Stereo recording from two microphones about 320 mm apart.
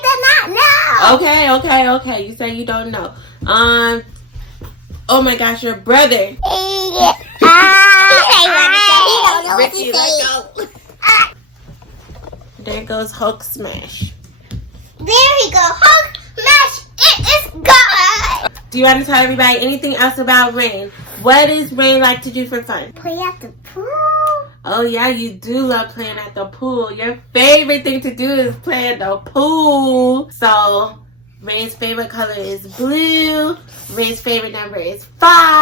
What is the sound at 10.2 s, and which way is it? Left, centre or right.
A child's voice, left.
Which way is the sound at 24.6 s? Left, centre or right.
Centre.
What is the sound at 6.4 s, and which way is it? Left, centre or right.
Babbling, centre.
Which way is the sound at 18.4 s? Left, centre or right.
Centre.